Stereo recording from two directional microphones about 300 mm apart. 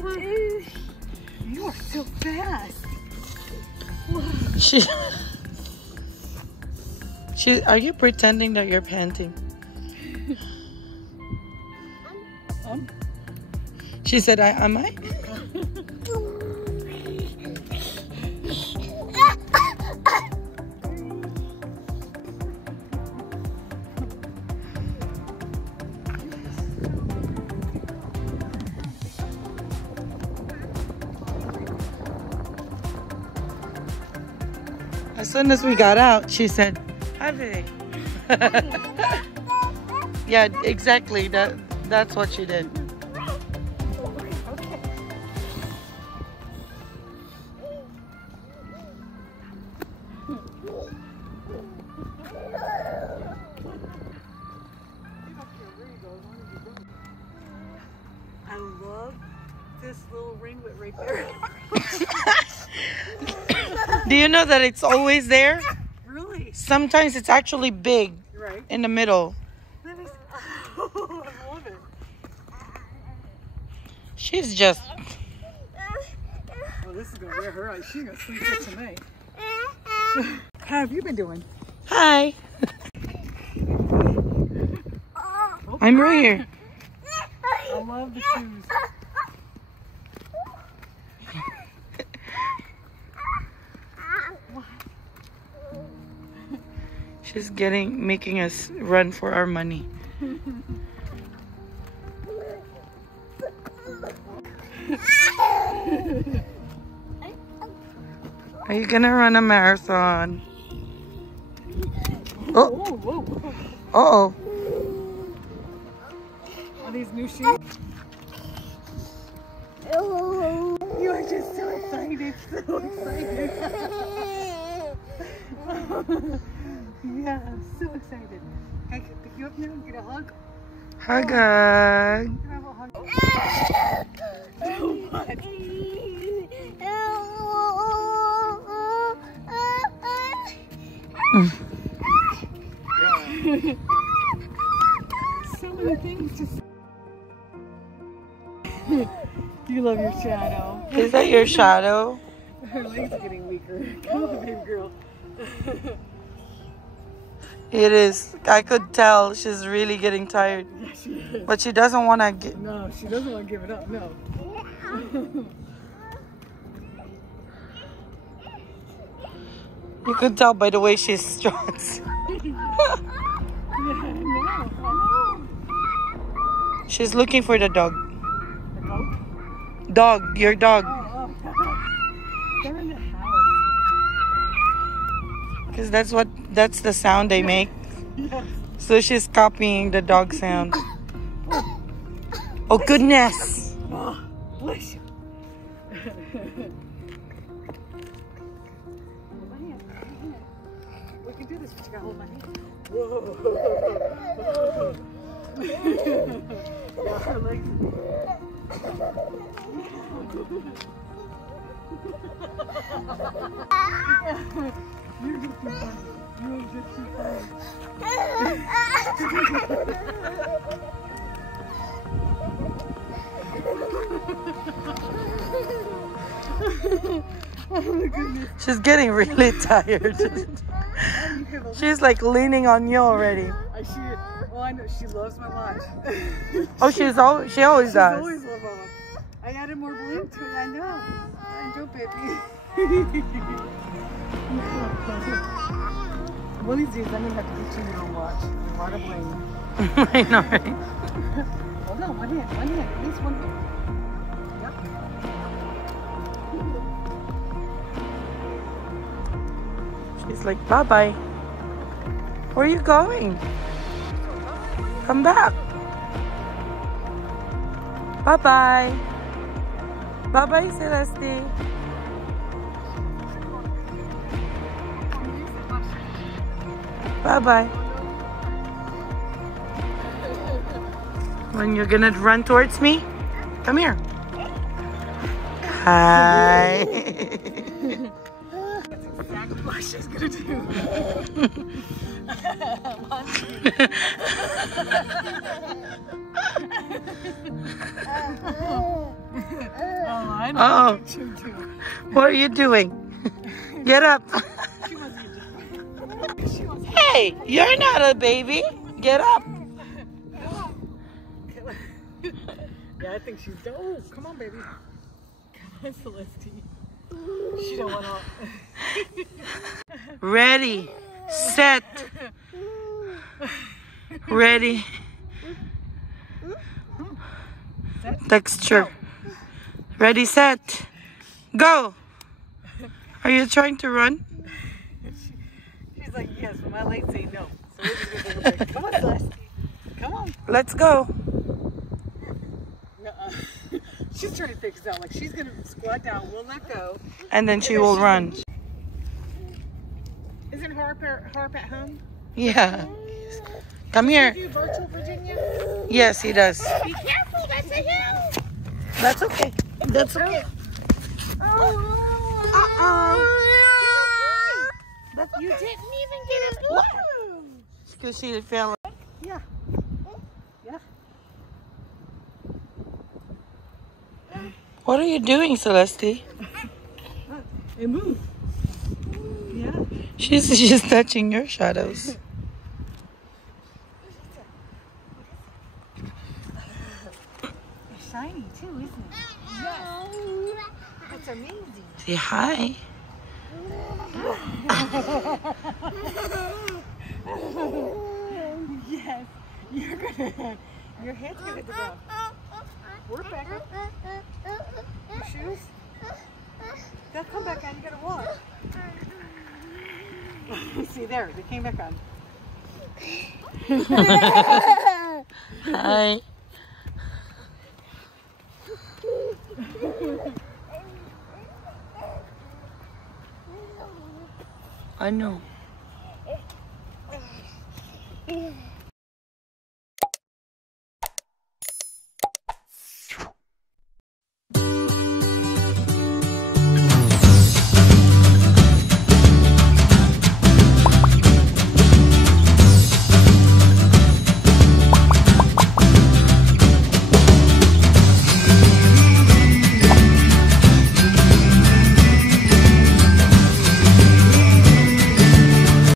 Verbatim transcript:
You are so fast. She, she, are you pretending that you're panting? Um, she said, I, am I? As soon as we got out, she said, "Hi, Vinny." Yeah, exactly. That that's what she did. I love this little ringlet right there. Do you know that it's always there? Really? Sometimes it's actually big, right, in the middle. That is, oh, I love it. She's just... Oh, this is going to wear her out. She's going to sleep here tonight. How have you been doing? Hi. I'm right here. I love the shoes. She's getting, making us run for our money. Are you gonna run a marathon? Oh, uh oh. Are these new shoes? You are just so excited, so excited. Yeah, I'm so excited. I can pick you up now and get a hug. Hug, hug. Oh, what? So many things to say. You love your shadow. Is that your shadow? Her legs are getting weaker. Come on, baby girl. It is. I could tell she's really getting tired. Yeah, she is. But she doesn't want to get... No, she doesn't want to give it up, no. You could tell by the way she struts. Yeah, I know, I know. She's looking for the dog. The dog? Dog, your dog. Oh, oh. They're in the house. Because that's what, that's the sound they make. Yes. So she's copying the dog sound. Oh goodness! Oh, bless you. We can do this, but you gotta hold my hand. Whoa! Yeah, her legs. You're just too funny. You're just too funny. Oh my goodness. She's getting really tired. She's like leaning on you already. I see it. Oh, I know. She loves my lunch. Oh, she's always, she always she's does. Always I added more balloons to it, I know. Enjoy, baby. One of these days, I'm going to have to get you to watch a lot of balloons. I know, right? Hold on, one hand, one hand, at least one hand. She's like, bye-bye. Where are you going? Come back. Bye-bye. Bye-bye, Celeste. Bye-bye. When you're gonna run towards me? Come here. Hi. What she's gonna do. Oh, I know. Uh oh. What are you doing? Get up. Hey, you're not a baby. Get up. Yeah, I think she's done. Oh, come on, baby. Come on, Celeste. She don't want to. Ready, set, ready. Set. Texture. Ready, set, go. Are you trying to run? She's like, yes, but my legs say no. So we're just gonna go back. Come on, Celeste. Come on. Let's go. Uh-uh. She's trying to fix it out. Like she's gonna squat down, we'll let go. And then she and then will run. Isn't Harper Harp at home? Yeah. Come here. Does he do virtual Virginia? Yes, he does. Be careful, that's a hill. That's okay. That's okay. Oh. Uh-oh. You didn't even get a balloon. Because she fell. Yeah. Yeah. What are you doing, Celeste? It moved. Yeah. She's just touching your shadows. It's shiny too, isn't it? Yes. That's amazing. Say hi. Yes. You're gonna. Your head's gonna hit the ground. We're back up. Your shoes? They'll come back on. You gotta watch. See there, they came back on. Hi. I know.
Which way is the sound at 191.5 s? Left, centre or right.
Centre.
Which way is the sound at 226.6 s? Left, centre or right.
Centre.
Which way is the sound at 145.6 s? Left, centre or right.
Centre.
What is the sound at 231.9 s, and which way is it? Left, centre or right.
Speech, centre.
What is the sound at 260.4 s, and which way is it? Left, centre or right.
Speech, centre.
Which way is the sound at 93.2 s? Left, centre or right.
Centre.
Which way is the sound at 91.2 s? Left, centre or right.
Centre.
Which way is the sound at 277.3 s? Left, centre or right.
Centre.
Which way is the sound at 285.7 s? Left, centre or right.
Centre.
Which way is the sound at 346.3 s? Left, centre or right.
Left.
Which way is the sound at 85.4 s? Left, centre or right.
Centre.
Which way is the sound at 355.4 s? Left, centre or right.
Centre.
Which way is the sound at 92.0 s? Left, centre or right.
Centre.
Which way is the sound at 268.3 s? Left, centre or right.
Centre.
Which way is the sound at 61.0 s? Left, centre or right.
Centre.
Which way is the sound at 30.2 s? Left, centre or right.
Centre.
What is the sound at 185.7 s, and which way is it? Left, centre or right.
A woman's voice, centre.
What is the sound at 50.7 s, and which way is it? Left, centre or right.
Children playing, centre.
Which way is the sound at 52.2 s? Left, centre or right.
Centre.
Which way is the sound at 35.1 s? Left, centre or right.
Centre.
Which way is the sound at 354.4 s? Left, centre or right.
Left.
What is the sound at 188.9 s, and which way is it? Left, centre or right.
A woman's voice, centre.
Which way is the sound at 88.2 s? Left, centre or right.
Centre.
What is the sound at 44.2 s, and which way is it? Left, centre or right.
Music, centre.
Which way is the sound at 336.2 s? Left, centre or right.
Centre.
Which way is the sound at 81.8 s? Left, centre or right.
Centre.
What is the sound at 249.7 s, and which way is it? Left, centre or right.
Speech, centre.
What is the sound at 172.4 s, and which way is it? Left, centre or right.
Music, centre.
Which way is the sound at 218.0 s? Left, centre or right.
Centre.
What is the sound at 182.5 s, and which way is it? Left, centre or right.
Cat, left.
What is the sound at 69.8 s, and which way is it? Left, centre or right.
Gasp, centre.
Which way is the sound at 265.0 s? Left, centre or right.
Centre.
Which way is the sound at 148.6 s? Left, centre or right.
Centre.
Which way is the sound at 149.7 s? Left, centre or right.
Centre.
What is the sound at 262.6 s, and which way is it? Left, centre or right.
Speech, centre.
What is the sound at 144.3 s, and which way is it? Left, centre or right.
Wail, centre.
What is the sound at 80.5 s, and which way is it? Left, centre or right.
Speech, centre.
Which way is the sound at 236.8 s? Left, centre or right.
Centre.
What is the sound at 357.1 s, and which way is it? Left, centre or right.
A woman's voice, left.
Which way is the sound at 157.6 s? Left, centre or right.
Centre.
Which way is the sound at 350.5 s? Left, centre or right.
Left.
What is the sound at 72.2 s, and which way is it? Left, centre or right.
Clip-clop, centre.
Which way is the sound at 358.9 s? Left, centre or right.
Centre.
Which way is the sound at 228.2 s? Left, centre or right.
Centre.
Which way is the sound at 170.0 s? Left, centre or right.
Centre.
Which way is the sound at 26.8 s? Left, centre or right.
Centre.